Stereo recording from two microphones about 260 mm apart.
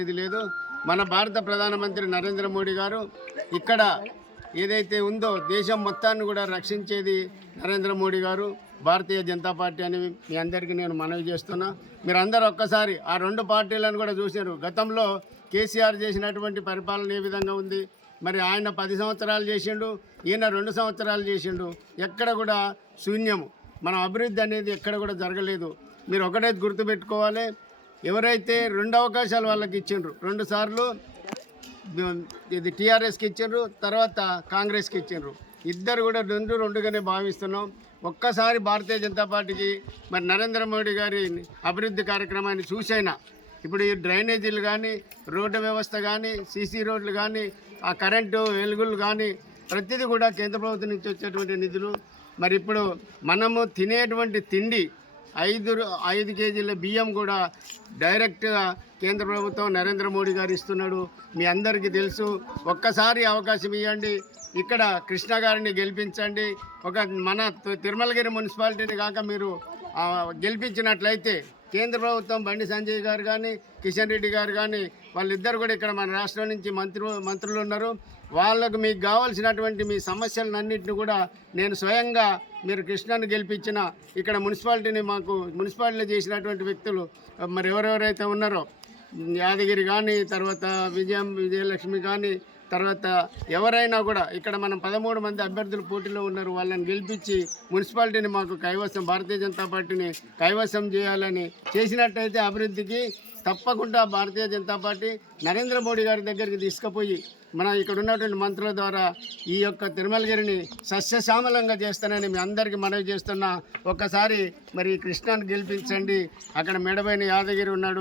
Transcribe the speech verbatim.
ఇది లేదు. మన భారత ప్రధానమంత్రి నరేంద్ర మోడీ గారు ఇక్కడ ఏదైతే ఉందో దేశం మొత్తాన్ని కూడా రక్షించేది నరేంద్ర మోడీ గారు, భారతీయ జనతా పార్టీ అని మీ అందరికీ నేను మనవి చేస్తున్నా. మీరు అందరూ ఒక్కసారి ఆ రెండు పార్టీలను కూడా చూశారు. గతంలో కేసీఆర్ చేసినటువంటి పరిపాలన ఏ విధంగా ఉంది, మరి ఆయన పది సంవత్సరాలు చేసిండు, ఈయన రెండు సంవత్సరాలు చేసిండు. ఎక్కడ కూడా శూన్యము, మన అభివృద్ధి అనేది ఎక్కడ కూడా జరగలేదు. మీరు ఒకటే గుర్తుపెట్టుకోవాలి, ఎవరైతే రెండు అవకాశాలు వాళ్ళకి ఇచ్చిండ్రు, రెండు సార్లు ఇది టీఆర్ఎస్కి ఇచ్చిండ్రు, తర్వాత కాంగ్రెస్కి ఇచ్చిండ్రు. ఇద్దరు కూడా రెండు రెండుగానే భావిస్తున్నాం. ఒక్కసారి భారతీయ జనతా పార్టీకి మరి నరేంద్ర మోడీ గారి అభివృద్ధి కార్యక్రమాన్ని చూసైనా, ఇప్పుడు ఈ డ్రైనేజీలు కానీ, రోడ్డు వ్యవస్థ కానీ, సీసీ రోడ్లు కానీ, ఆ కరెంటు వెలుగులు కానీ ప్రతిదీ కూడా కేంద్ర ప్రభుత్వం నుంచి వచ్చేటువంటి నిధులు. మరి ఇప్పుడు మనము తినేటువంటి తిండి ఐదు ఐదు కేజీల బియ్యం కూడా డైరెక్ట్గా కేంద్ర ప్రభుత్వం నరేంద్ర మోడీ గారు ఇస్తున్నాడు. మీ అందరికీ తెలుసు. ఒక్కసారి అవకాశం ఇవ్వండి, ఇక్కడ కృష్ణ గారిని గెలిపించండి. ఒక మన తిరుమలగిరి మున్సిపాలిటీని కాక మీరు గెలిపించినట్లయితే కేంద్ర ప్రభుత్వం బండి సంజయ్ గారు కానీ, కిషన్ రెడ్డి గారు కానీ, వాళ్ళిద్దరు కూడా ఇక్కడ మన రాష్ట్రం నుంచి మంత్రి మంత్రులు ఉన్నారు. వాళ్ళకు మీకు కావాల్సినటువంటి మీ సమస్యలన్నింటినీ కూడా నేను స్వయంగా మీరు కృష్ణను గెలిపించిన ఇక్కడ మున్సిపాలిటీని మాకు మున్సిపాలిటీలో చేసినటువంటి వ్యక్తులు మరి ఎవరెవరైతే ఉన్నారో, యాదగిరి కానీ, తర్వాత విజయం విజయలక్ష్మి కానీ, తర్వాత ఎవరైనా కూడా ఇక్కడ మనం పదమూడు మంది అభ్యర్థులు పోటీలో ఉన్నారు. వాళ్ళని గెలిపించి మున్సిపాలిటీని మాకు కైవసం, భారతీయ జనతా పార్టీని కైవసం చేయాలని చేసినట్టయితే అభివృద్ధికి తప్పకుండా భారతీయ జనతా పార్టీ నరేంద్ర మోడీ గారి దగ్గరికి తీసుకుపోయి మన ఇక్కడ ఉన్నటువంటి మంత్రుల ద్వారా ఈ యొక్క తిరుమలగిరిని సస్యశ్యామలంగా చేస్తానని మీ అందరికీ మనవి చేస్తున్నా. ఒక్కసారి మరి కృష్ణాన్ని గెలిపించండి. అక్కడ మెడపైన యాదగిరి ఉన్నాడు.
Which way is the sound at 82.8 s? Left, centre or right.
Centre.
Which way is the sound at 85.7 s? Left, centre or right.
Centre.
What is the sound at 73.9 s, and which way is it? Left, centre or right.
A man's voice, centre.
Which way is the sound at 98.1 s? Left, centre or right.
Centre.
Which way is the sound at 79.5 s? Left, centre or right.
Centre.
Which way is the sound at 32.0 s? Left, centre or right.
Centre.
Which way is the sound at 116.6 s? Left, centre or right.
Centre.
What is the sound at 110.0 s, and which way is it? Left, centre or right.
A man's voice, centre.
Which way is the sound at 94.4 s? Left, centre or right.
Centre.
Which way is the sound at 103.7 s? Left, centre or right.
Centre.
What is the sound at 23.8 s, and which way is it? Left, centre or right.
Speech, centre.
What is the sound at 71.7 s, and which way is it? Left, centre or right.
A man's voice, centre.